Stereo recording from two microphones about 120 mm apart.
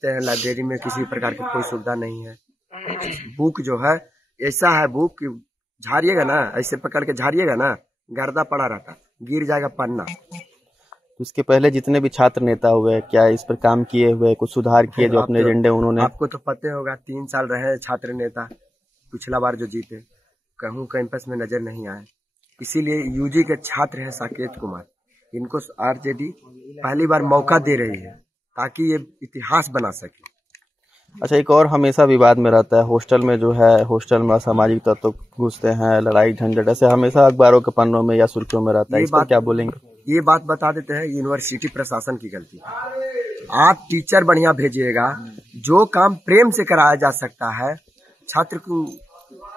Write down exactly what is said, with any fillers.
सकते हैं। लाइब्रेरी में किसी प्रकार की कोई सुविधा नहीं है। बुक जो है ऐसा है, बुक कि झाड़िएगा ना, ऐसे पकड़ के झाड़िएगा ना, गर्दा पड़ा रहता, गिर जाएगा पन्ना। उसके पहले जितने भी छात्र नेता हुए, क्या इस पर काम किए हुए, कुछ सुधार किए जो अपने एजेंडे उन्होंने? आपको तो पता होगा, तीन साल रहे छात्र नेता, पिछला बार जो जीते, कहूँ कैंपस में नजर नहीं आए। इसीलिए यूजी के छात्र हैं साकेत कुमार, इनको आरजेडी पहली बार मौका दे रही है ताकि ये इतिहास बना सके। अच्छा, एक और हमेशा विवाद में रहता है, हॉस्टल में जो है, हॉस्टल में असामाजिक तत्व घुसते हैं, लड़ाई झंझट, ऐसे हमेशा अखबारों के पन्नों में या सुर्खियों में रहता है। इस पर क्या बोलेंगे? ये बात बता देते हैं, यूनिवर्सिटी प्रशासन की गलती है। आप टीचर बढ़िया भेजिएगा, जो काम प्रेम से कराया जा सकता है, छात्र को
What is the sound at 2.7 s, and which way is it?
Speech, 65° left (ahead or behind).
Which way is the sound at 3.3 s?
20° right (ahead or behind).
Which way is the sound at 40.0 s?
20° right (ahead or behind).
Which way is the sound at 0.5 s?
20° right (ahead or behind).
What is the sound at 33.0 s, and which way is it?
Speech, centre (ahead or behind).